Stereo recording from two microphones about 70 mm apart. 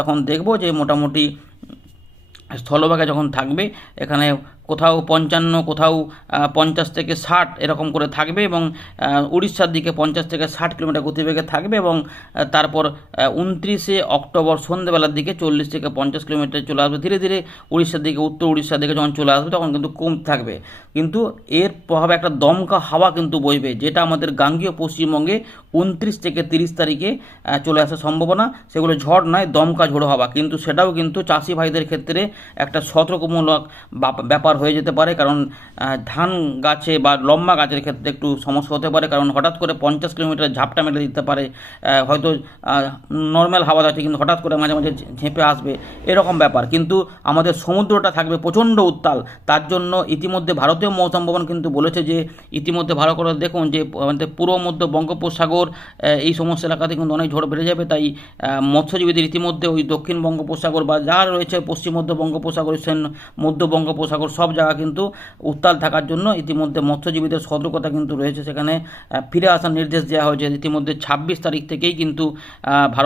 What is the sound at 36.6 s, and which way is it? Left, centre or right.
A man's voice, left.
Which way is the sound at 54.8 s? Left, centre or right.
Centre.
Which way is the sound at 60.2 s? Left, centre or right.
Left.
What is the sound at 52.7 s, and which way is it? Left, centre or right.
A man's voice, centre.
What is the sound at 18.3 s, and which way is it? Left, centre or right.
A man's voice, centre.